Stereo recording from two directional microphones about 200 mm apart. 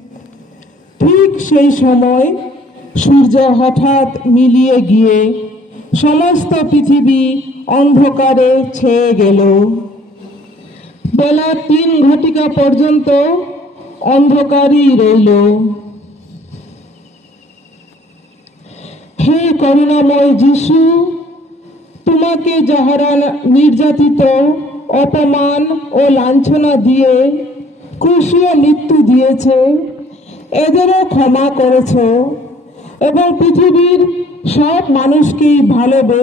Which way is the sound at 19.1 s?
35° left (ahead or behind).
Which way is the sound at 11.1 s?
30° left (ahead or behind).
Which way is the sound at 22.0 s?
35° left (ahead or behind).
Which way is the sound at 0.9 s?
40° left (ahead or behind).